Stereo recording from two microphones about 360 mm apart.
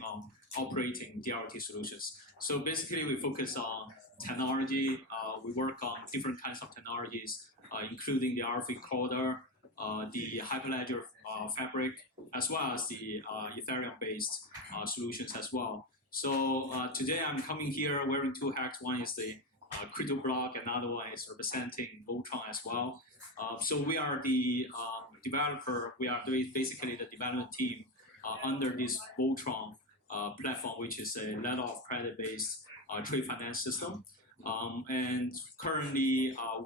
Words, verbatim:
on operating D R T solutions. So basically, we focus on technology. Uh, we work on different kinds of technologies, uh, including the R F encoder, uh, the Hyperledger uh, fabric, as well as the uh, Ethereum-based uh, solutions as well. So uh, today I'm coming here wearing two hats. One is the uh, CryptoBlock, another one is representing Voltron as well. Uh, so we are the um, developer. We are basically the development team uh, under this Voltron uh, platform, which is a letter of credit-based uh, trade finance system. Um, and currently, uh,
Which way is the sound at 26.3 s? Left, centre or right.
Left.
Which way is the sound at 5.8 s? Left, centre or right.
Left.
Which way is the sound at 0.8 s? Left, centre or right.
Left.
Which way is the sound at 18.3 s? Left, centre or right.
Left.